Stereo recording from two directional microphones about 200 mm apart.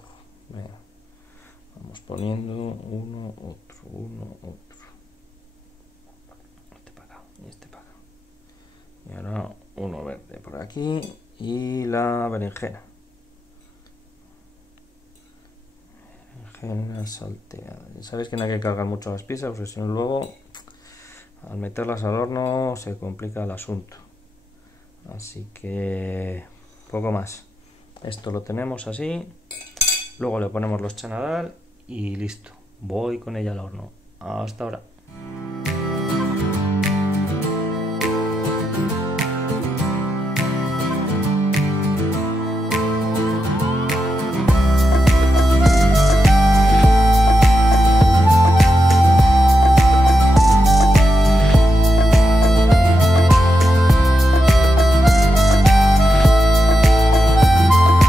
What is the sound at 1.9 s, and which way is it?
Speech, 25° left (ahead or behind).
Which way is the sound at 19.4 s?
15° left (ahead or behind).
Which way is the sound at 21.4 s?
10° left (ahead or behind).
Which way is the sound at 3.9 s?
10° left (ahead or behind).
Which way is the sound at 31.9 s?
5° right (ahead or behind).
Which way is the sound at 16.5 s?
15° left (ahead or behind).